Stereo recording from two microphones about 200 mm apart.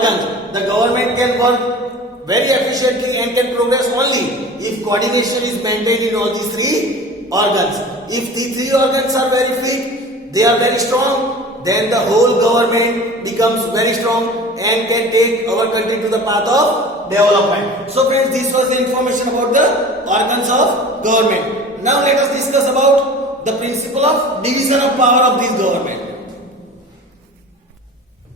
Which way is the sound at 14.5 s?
15° right (ahead or behind).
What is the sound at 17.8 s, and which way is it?
Speech, 30° right (ahead or behind).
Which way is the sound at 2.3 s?
20° right (ahead or behind).